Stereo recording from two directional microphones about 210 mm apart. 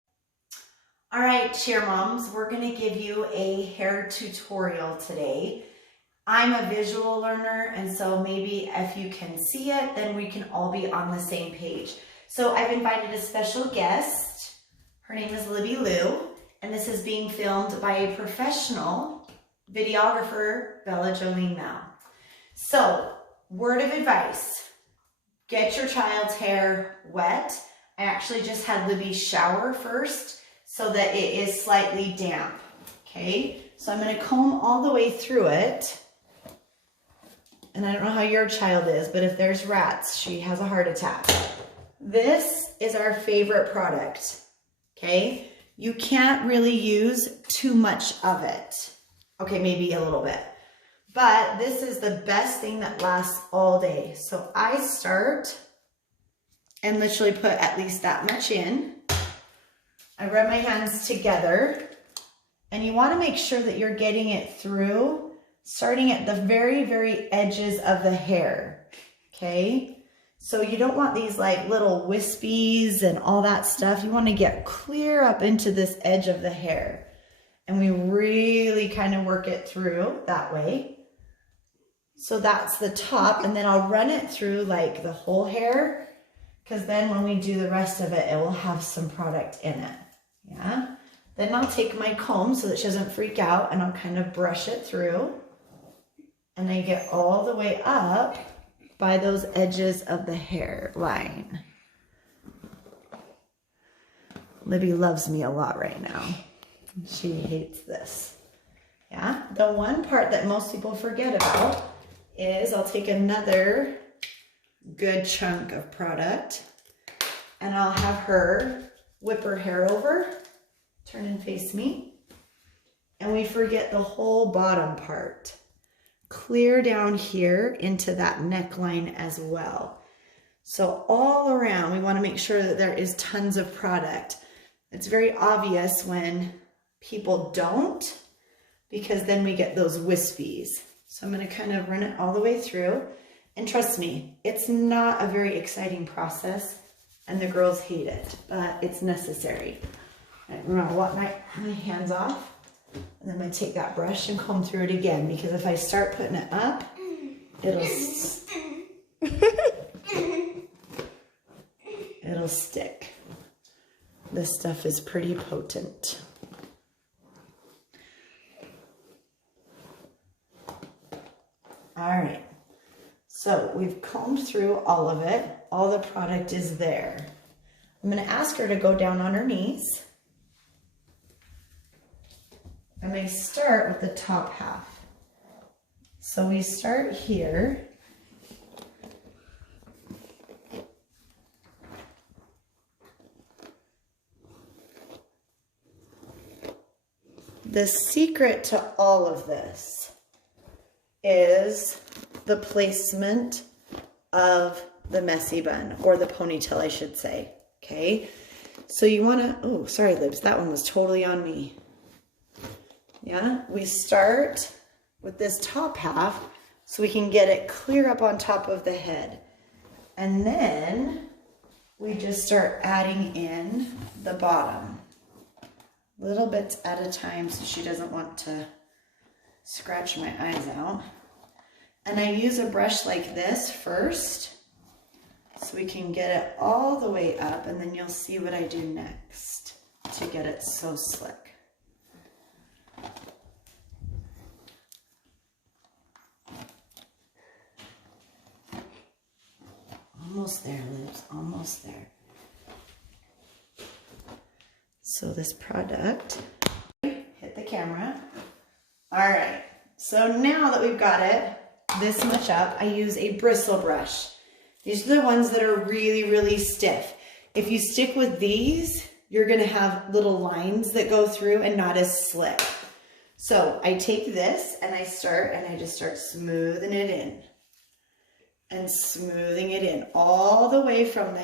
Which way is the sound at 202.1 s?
50° right (ahead or behind).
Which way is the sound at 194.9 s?
55° right (ahead or behind).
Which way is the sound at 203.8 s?
45° right (ahead or behind).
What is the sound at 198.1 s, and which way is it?
A woman's voice, 55° right (ahead or behind).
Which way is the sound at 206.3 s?
45° right (ahead or behind).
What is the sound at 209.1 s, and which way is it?
Speech, 45° right (ahead or behind).